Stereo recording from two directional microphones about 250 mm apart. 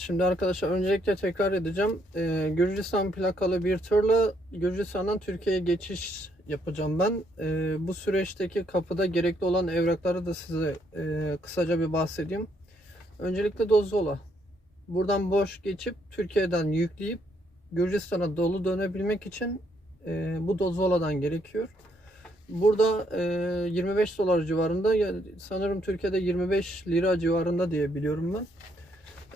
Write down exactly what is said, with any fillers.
Şimdi arkadaşlar öncelikle tekrar edeceğim. Ee, Gürcistan plakalı bir tırla Gürcistan'dan Türkiye'ye geçiş yapacağım ben. Ee, bu süreçteki kapıda gerekli olan evrakları da size e, kısaca bir bahsedeyim. Öncelikle Dozvola. Buradan boş geçip Türkiye'den yükleyip Gürcistan'a dolu dönebilmek için e, bu Dozvola'dan gerekiyor. Burada e, yirmi beş dolar civarında, sanırım Türkiye'de yirmi beş lira civarında diye biliyorum ben.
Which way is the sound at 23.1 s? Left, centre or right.
Centre.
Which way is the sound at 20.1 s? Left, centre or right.
Left.